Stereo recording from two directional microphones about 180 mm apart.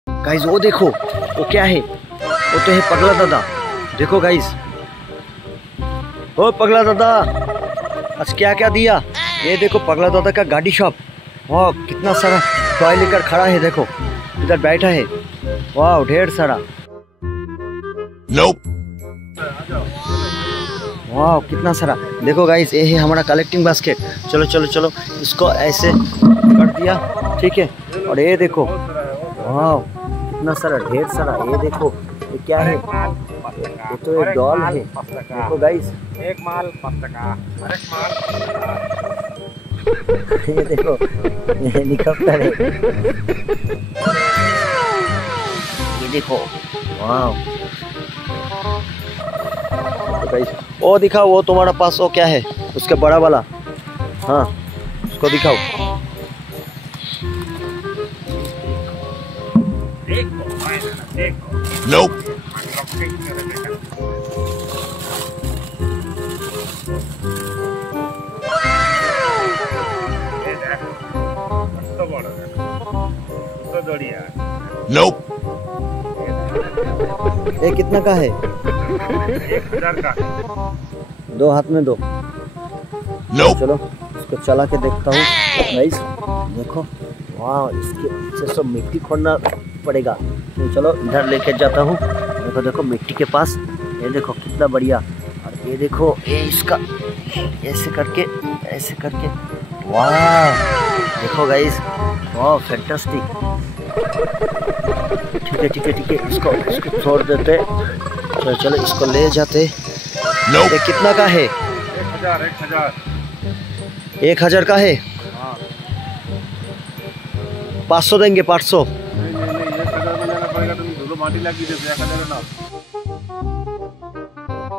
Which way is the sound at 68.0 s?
Centre (ahead or behind).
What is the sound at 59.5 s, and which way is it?
Music, 5° left (ahead or behind).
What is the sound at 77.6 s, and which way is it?
Speech, 10° right (ahead or behind).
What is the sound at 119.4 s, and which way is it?
Music, 5° right (ahead or behind).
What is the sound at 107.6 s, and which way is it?
Speech, 5° right (ahead or behind).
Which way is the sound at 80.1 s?
Centre (ahead or behind).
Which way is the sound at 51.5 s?
5° right (ahead or behind).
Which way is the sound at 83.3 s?
Centre (ahead or behind).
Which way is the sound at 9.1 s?
Centre (ahead or behind).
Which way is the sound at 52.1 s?
15° right (ahead or behind).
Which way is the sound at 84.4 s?
15° right (ahead or behind).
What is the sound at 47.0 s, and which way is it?
Speech, centre (ahead or behind).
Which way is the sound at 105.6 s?
10° right (ahead or behind).